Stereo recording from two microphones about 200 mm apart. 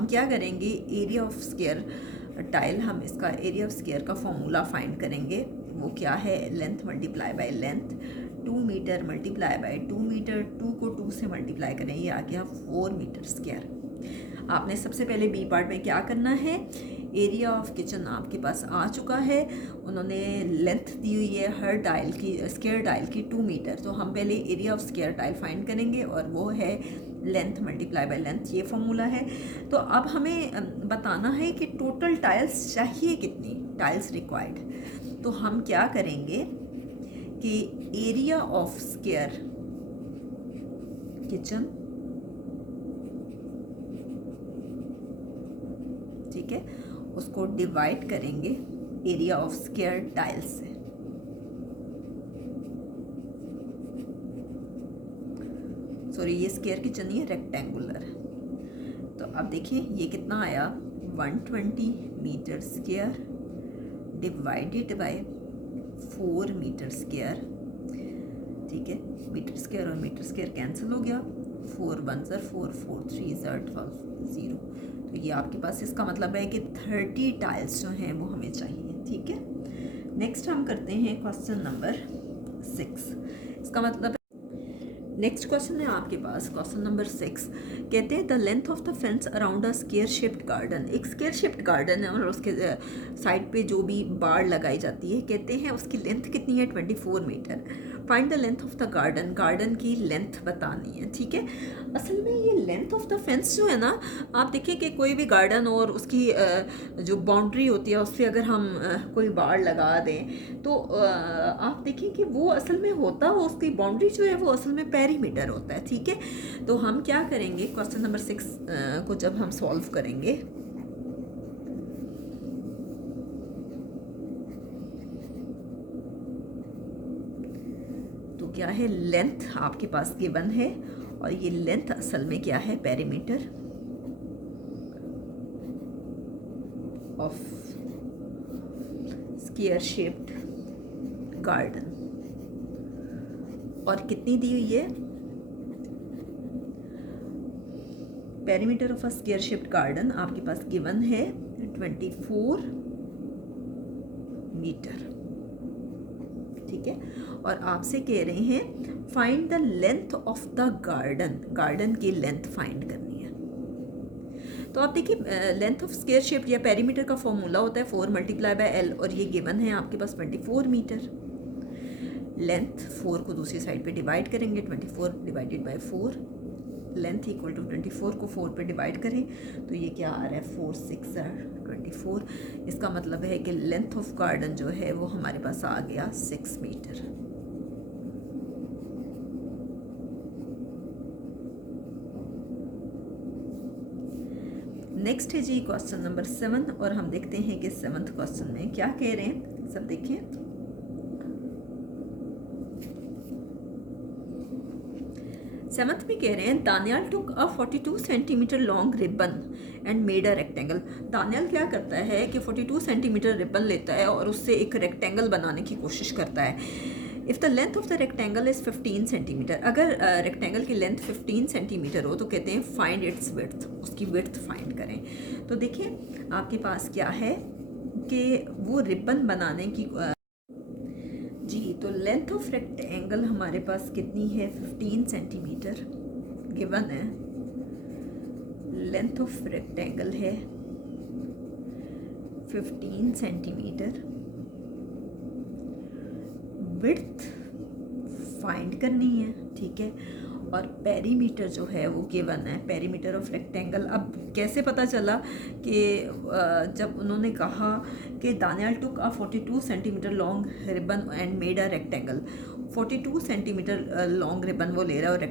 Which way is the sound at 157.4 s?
65° right (ahead or behind).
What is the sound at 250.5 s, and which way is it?
Speech, 60° right (ahead or behind).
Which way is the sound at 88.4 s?
60° right (ahead or behind).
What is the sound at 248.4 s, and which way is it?
Speech, 60° right (ahead or behind).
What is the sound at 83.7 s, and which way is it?
A woman's voice, 60° right (ahead or behind).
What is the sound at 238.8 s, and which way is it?
A woman's voice, 65° right (ahead or behind).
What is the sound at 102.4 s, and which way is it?
A woman's voice, 55° right (ahead or behind).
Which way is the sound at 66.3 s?
60° right (ahead or behind).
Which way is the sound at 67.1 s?
60° right (ahead or behind).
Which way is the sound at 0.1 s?
65° right (ahead or behind).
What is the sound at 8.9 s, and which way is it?
A woman's voice, 60° right (ahead or behind).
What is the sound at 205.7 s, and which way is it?
A woman's voice, 65° right (ahead or behind).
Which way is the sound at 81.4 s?
55° right (ahead or behind).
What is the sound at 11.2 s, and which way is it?
A woman's voice, 60° right (ahead or behind).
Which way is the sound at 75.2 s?
60° right (ahead or behind).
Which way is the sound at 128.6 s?
65° right (ahead or behind).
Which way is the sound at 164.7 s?
65° right (ahead or behind).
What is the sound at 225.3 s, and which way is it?
A woman's voice, 60° right (ahead or behind).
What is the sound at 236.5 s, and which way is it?
A woman's voice, 60° right (ahead or behind).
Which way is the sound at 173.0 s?
65° right (ahead or behind).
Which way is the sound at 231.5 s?
65° right (ahead or behind).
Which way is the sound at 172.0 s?
65° right (ahead or behind).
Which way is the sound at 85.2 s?
55° right (ahead or behind).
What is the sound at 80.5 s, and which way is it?
A woman's voice, 65° right (ahead or behind).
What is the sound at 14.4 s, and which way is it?
A woman's voice, 60° right (ahead or behind).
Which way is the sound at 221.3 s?
70° right (ahead or behind).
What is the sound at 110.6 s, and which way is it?
A child's voice, 60° right (ahead or behind).